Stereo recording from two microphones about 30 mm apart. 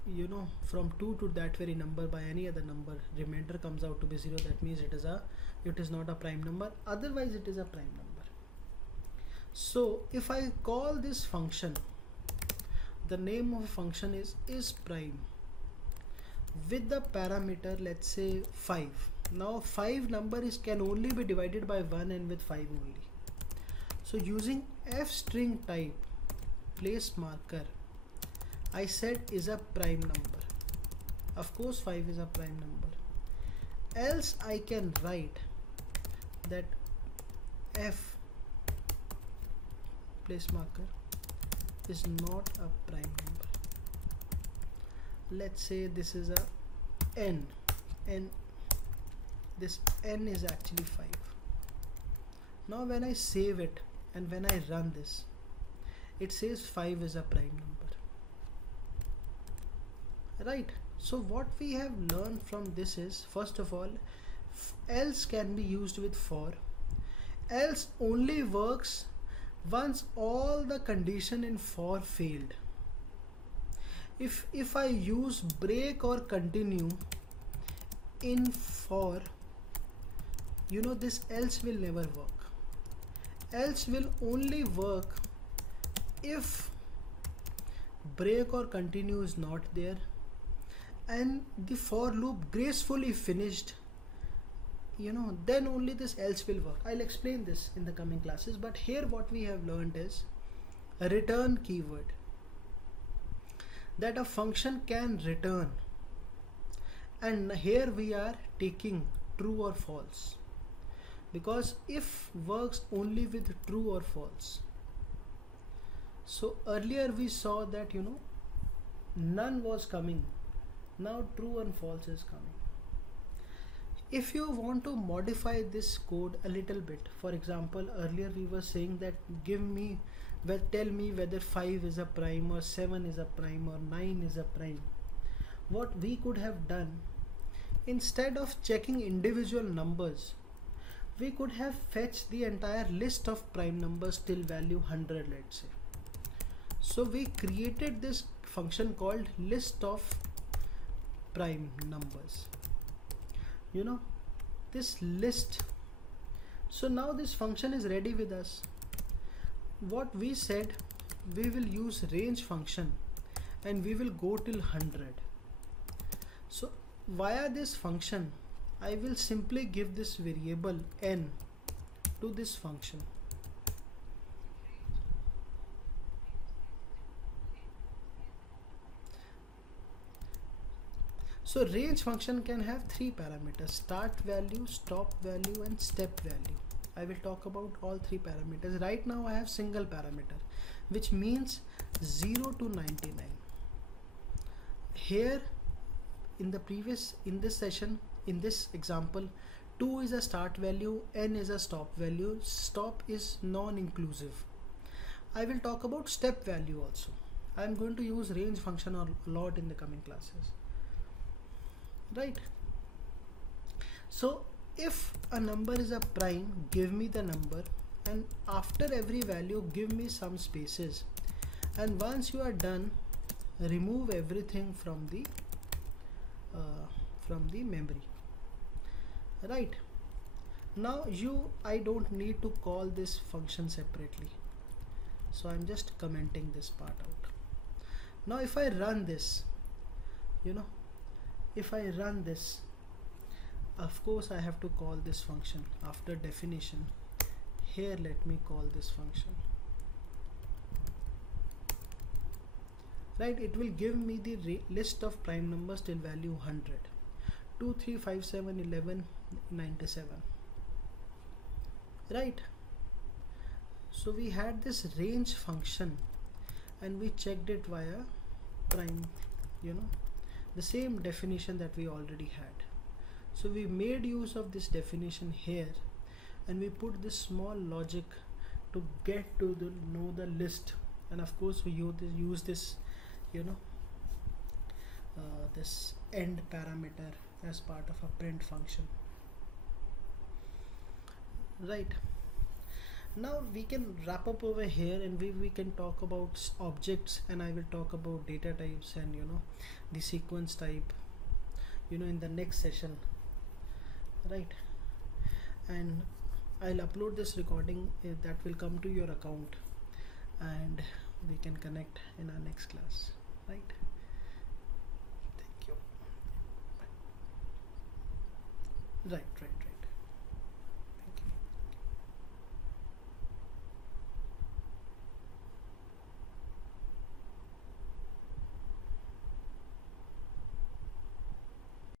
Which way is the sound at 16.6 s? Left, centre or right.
Centre.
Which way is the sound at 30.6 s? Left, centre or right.
Centre.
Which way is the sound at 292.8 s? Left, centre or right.
Centre.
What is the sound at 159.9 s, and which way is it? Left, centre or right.
Speech, right.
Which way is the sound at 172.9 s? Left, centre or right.
Left.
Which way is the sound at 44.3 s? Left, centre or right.
Centre.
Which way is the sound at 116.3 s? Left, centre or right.
Right.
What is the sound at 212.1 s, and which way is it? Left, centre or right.
Speech, centre.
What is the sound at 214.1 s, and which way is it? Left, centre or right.
Speech, right.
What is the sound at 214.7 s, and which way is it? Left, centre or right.
Speech, centre.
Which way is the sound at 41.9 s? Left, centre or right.
Centre.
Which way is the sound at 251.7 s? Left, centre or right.
Left.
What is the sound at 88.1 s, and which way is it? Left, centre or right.
A woman's voice, centre.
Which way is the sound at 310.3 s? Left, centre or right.
Centre.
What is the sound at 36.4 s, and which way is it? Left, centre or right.
Speech, centre.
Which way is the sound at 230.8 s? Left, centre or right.
Centre.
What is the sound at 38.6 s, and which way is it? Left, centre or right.
Computer keyboard, left.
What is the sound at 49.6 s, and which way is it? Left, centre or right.
Speech, centre.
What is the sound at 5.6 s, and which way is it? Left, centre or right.
Speech, right.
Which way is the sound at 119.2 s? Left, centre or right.
Right.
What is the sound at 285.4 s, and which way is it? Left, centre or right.
Speech, centre.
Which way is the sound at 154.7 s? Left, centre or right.
Centre.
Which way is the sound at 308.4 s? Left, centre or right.
Right.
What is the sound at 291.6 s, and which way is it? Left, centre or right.
Speech, centre.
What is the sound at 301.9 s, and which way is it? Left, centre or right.
Speech, right.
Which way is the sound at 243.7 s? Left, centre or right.
Right.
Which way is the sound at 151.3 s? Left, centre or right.
Right.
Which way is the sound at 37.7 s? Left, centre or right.
Right.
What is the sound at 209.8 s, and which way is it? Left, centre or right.
Speech, right.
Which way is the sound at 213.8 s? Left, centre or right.
Right.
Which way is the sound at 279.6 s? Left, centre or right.
Right.